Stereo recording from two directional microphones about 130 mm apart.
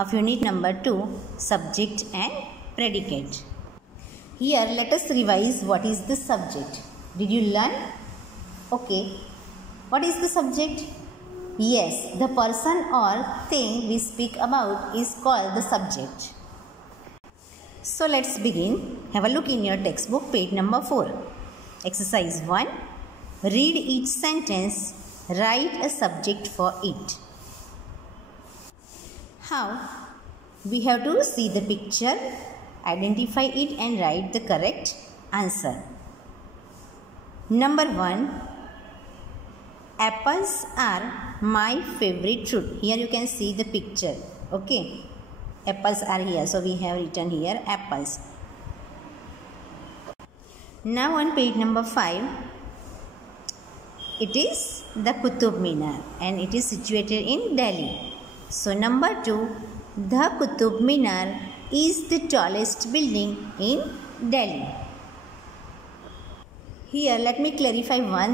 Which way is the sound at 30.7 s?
25° left (ahead or behind).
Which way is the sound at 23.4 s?
15° left (ahead or behind).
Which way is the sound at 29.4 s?
25° left (ahead or behind).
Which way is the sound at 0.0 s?
25° left (ahead or behind).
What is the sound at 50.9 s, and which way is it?
A woman's voice, 15° left (ahead or behind).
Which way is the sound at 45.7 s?
30° left (ahead or behind).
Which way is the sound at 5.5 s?
35° left (ahead or behind).